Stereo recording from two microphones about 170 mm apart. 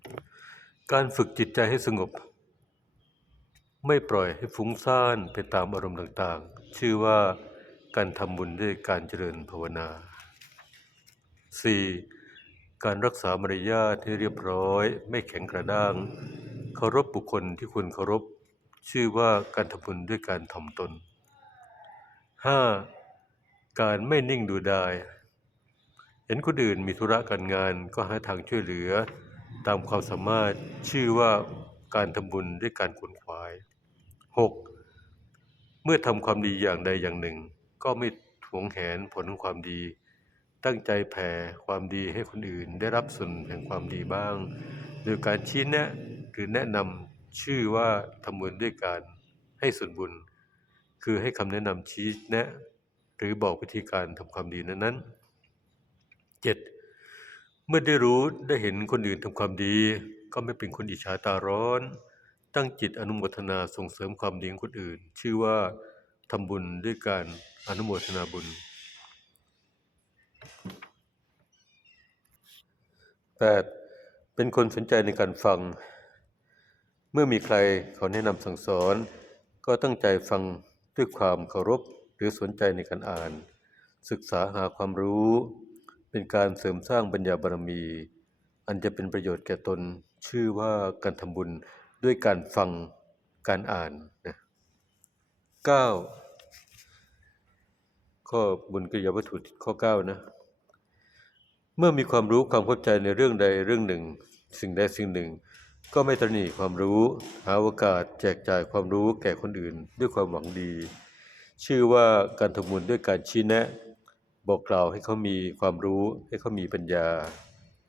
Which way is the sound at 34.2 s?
15° left (ahead or behind).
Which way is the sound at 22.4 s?
15° left (ahead or behind).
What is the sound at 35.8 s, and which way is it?
Speech, 15° left (ahead or behind).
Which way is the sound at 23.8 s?
15° left (ahead or behind).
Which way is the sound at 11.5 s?
15° left (ahead or behind).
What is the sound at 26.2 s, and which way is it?
Speech, 15° left (ahead or behind).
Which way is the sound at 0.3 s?
15° left (ahead or behind).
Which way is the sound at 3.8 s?
15° left (ahead or behind).